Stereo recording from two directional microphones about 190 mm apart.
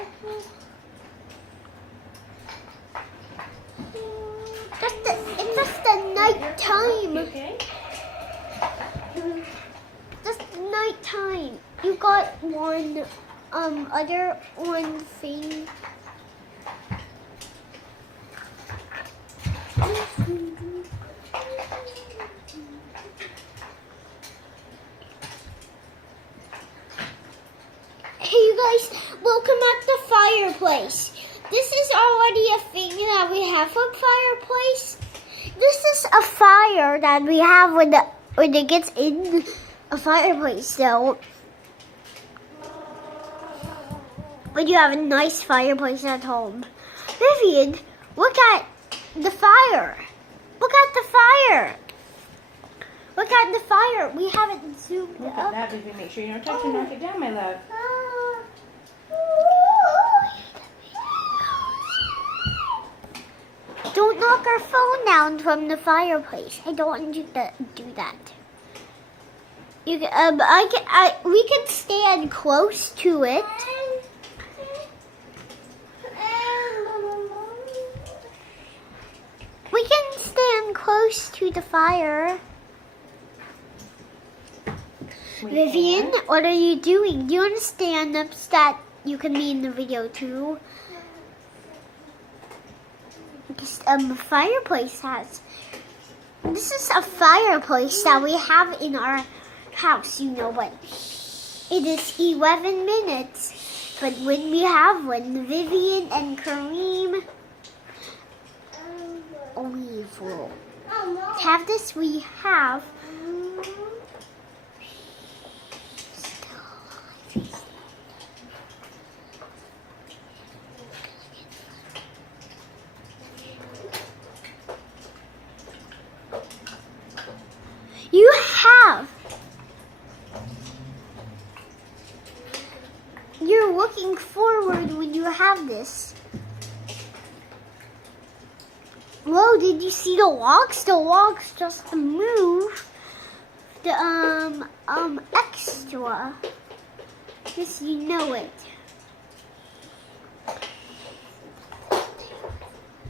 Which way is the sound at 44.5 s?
10° right (ahead or behind).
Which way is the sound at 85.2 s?
45° right (ahead or behind).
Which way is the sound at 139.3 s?
15° right (ahead or behind).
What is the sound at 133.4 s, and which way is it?
A child's voice, 15° right (ahead or behind).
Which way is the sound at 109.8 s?
15° right (ahead or behind).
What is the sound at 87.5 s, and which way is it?
A child's voice, centre (ahead or behind).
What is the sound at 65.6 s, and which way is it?
A woman's voice, 5° left (ahead or behind).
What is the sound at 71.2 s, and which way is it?
Speech, 25° right (ahead or behind).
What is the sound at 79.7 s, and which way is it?
A woman's voice, centre (ahead or behind).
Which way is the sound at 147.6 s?
10° right (ahead or behind).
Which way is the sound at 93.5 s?
15° right (ahead or behind).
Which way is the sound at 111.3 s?
15° right (ahead or behind).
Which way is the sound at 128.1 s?
10° right (ahead or behind).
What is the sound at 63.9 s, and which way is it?
A child's voice, 10° right (ahead or behind).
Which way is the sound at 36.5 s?
5° left (ahead or behind).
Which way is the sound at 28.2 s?
20° right (ahead or behind).